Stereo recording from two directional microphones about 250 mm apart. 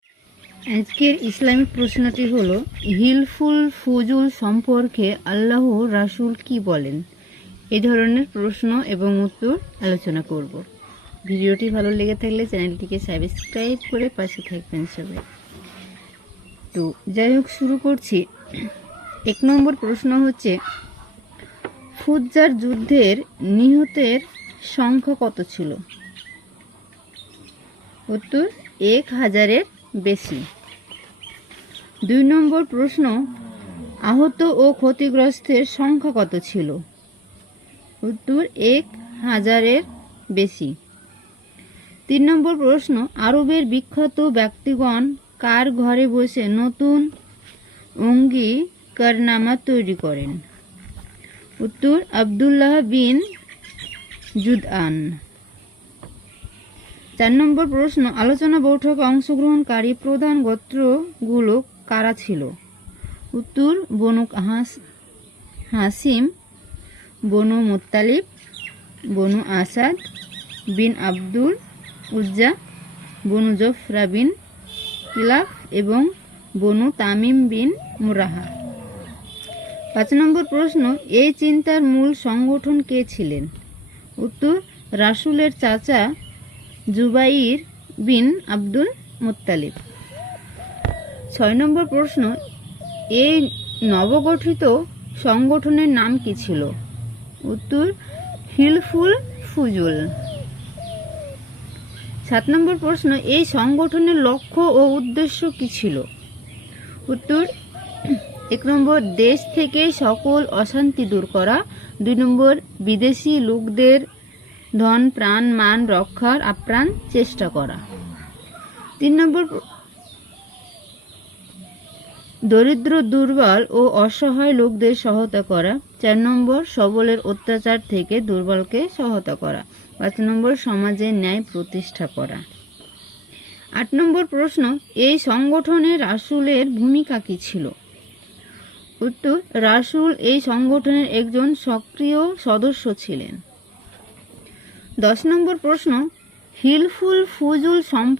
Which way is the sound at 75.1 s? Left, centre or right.
Centre.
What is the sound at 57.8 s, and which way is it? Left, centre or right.
Speech, centre.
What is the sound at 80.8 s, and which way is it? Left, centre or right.
Speech, centre.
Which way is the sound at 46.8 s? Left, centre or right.
Right.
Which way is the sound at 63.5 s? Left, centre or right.
Centre.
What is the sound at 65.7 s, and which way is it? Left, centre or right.
Speech, centre.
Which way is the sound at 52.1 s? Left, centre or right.
Centre.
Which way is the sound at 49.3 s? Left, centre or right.
Centre.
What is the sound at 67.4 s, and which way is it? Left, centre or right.
Speech, right.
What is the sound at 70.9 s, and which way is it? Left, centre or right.
Speech, right.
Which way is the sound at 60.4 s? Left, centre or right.
Right.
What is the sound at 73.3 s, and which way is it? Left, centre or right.
Speech, right.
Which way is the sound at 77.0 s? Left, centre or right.
Centre.